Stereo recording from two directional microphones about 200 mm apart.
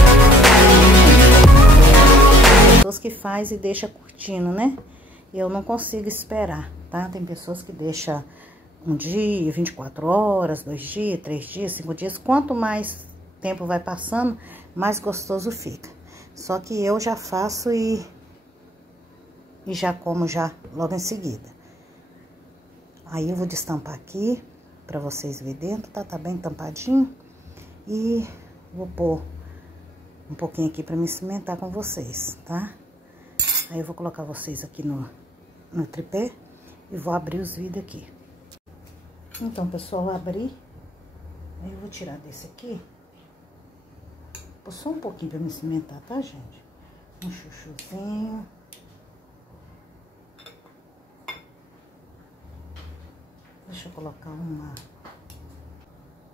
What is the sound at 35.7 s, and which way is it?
Speech, 15° right (ahead or behind).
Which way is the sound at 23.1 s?
15° right (ahead or behind).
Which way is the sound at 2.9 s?
10° right (ahead or behind).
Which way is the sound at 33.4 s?
10° right (ahead or behind).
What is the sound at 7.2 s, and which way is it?
Speech, 20° right (ahead or behind).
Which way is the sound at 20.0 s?
15° right (ahead or behind).